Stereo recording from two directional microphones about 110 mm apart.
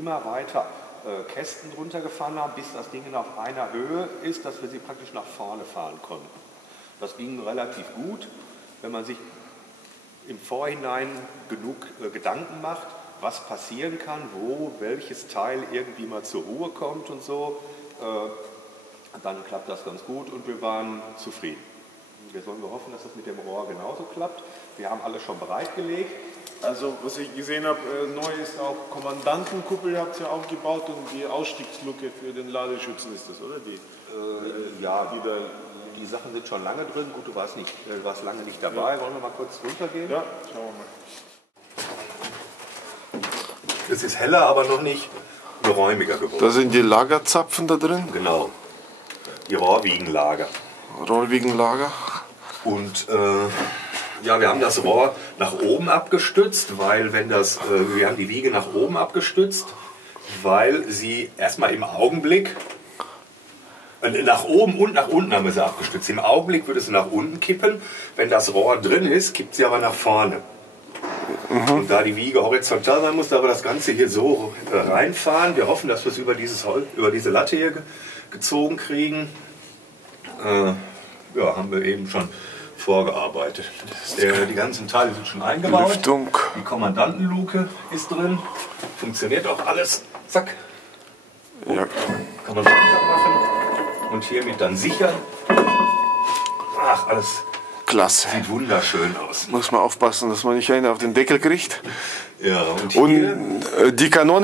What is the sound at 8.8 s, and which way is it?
A man's voice, 20° right (ahead or behind).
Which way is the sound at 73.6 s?
20° right (ahead or behind).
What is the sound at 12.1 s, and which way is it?
A man's voice, 15° right (ahead or behind).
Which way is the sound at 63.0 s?
5° left (ahead or behind).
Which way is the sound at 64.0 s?
20° right (ahead or behind).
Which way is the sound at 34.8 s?
30° right (ahead or behind).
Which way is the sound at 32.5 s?
10° right (ahead or behind).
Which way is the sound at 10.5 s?
20° right (ahead or behind).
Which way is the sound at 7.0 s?
15° right (ahead or behind).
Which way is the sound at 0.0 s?
15° right (ahead or behind).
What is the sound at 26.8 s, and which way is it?
A man's voice, 15° left (ahead or behind).